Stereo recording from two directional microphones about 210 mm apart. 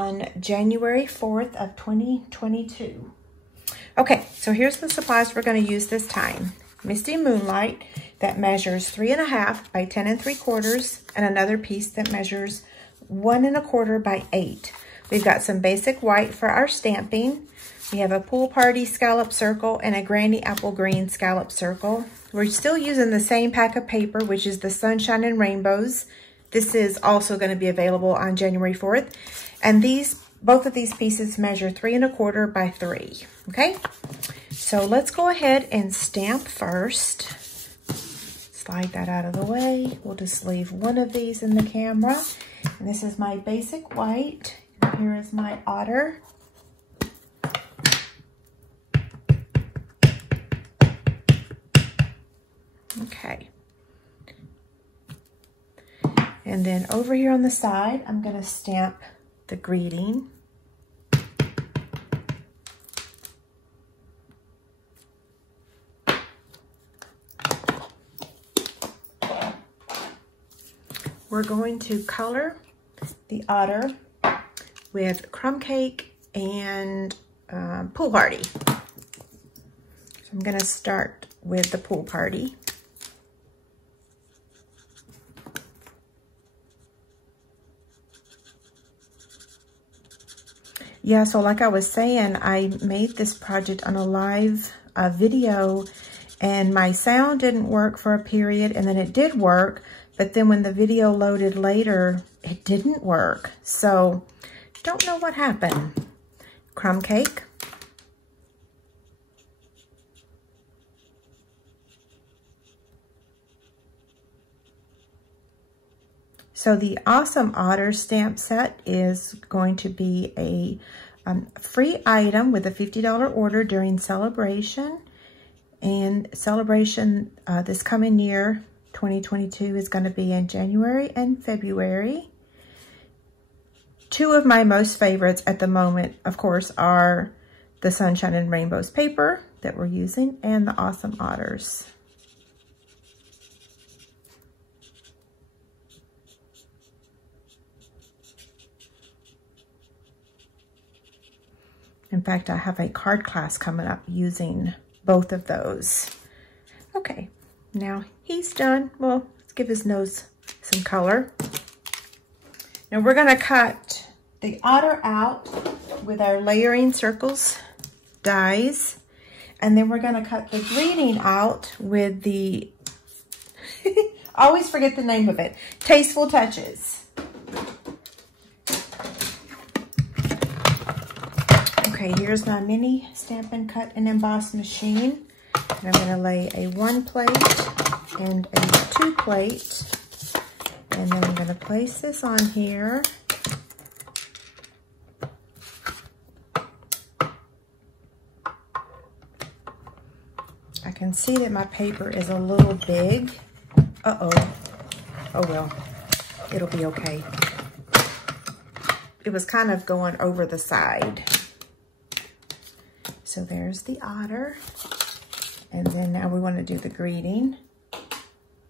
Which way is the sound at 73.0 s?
15° left (ahead or behind).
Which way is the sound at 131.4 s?
15° left (ahead or behind).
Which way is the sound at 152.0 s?
15° left (ahead or behind).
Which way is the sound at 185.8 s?
15° left (ahead or behind).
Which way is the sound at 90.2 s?
5° left (ahead or behind).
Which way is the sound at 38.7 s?
5° left (ahead or behind).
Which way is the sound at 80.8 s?
15° left (ahead or behind).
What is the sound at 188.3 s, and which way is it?
Speech, 15° left (ahead or behind).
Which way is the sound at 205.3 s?
20° left (ahead or behind).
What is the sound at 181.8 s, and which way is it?
Speech, 5° left (ahead or behind).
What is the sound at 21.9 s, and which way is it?
Speech, 5° left (ahead or behind).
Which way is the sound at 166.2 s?
20° left (ahead or behind).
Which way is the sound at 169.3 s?
15° left (ahead or behind).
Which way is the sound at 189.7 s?
25° left (ahead or behind).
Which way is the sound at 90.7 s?
15° left (ahead or behind).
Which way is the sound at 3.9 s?
Centre (ahead or behind).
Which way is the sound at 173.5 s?
Centre (ahead or behind).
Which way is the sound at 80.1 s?
10° left (ahead or behind).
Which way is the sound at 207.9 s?
Centre (ahead or behind).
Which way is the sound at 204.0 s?
25° left (ahead or behind).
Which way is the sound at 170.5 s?
25° left (ahead or behind).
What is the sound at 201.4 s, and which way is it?
Speech, 25° left (ahead or behind).